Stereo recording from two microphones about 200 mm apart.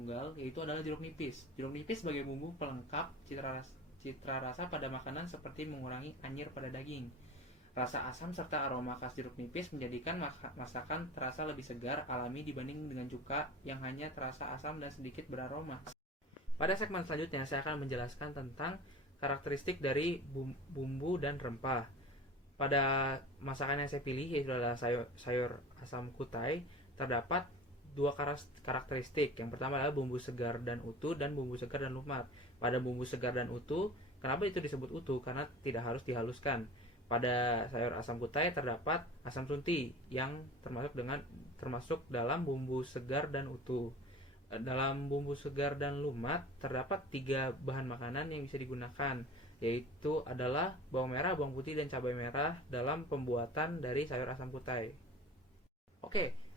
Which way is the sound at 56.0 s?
20° left (ahead or behind).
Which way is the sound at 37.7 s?
25° left (ahead or behind).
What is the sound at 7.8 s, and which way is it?
Speech, 35° left (ahead or behind).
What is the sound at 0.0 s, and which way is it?
Speech, 30° left (ahead or behind).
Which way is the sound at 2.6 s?
35° left (ahead or behind).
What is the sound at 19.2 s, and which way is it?
Speech, 25° left (ahead or behind).